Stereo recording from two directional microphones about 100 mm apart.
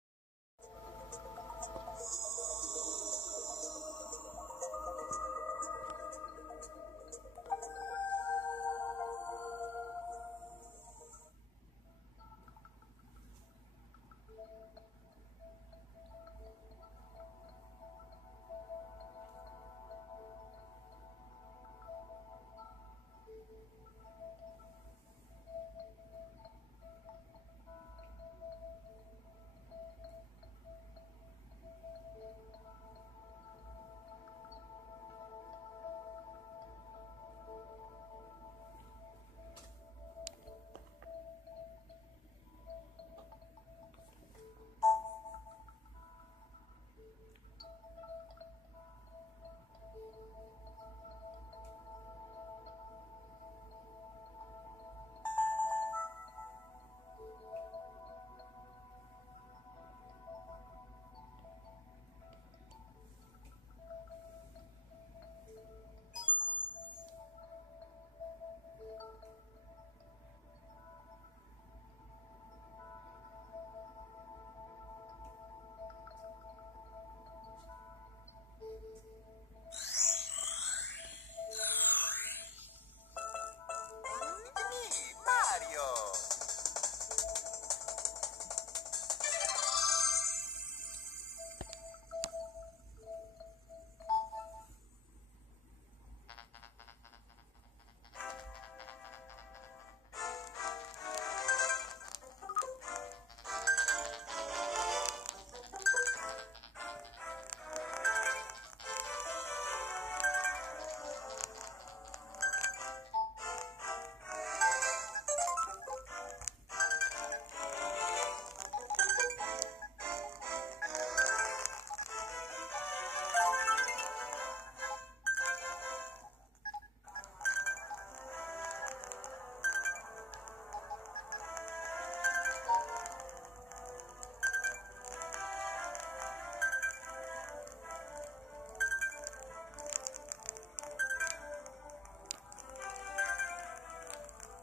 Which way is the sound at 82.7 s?
15° left (ahead or behind).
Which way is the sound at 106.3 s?
20° left (ahead or behind).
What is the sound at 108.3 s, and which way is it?
Music, 15° left (ahead or behind).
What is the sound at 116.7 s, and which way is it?
Music, 40° left (ahead or behind).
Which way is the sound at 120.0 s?
25° right (ahead or behind).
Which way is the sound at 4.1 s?
15° left (ahead or behind).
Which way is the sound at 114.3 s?
Centre (ahead or behind).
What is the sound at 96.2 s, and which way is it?
Music, 15° left (ahead or behind).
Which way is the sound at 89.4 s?
Centre (ahead or behind).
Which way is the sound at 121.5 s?
25° left (ahead or behind).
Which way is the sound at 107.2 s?
10° left (ahead or behind).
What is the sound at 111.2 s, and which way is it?
Music, 35° left (ahead or behind).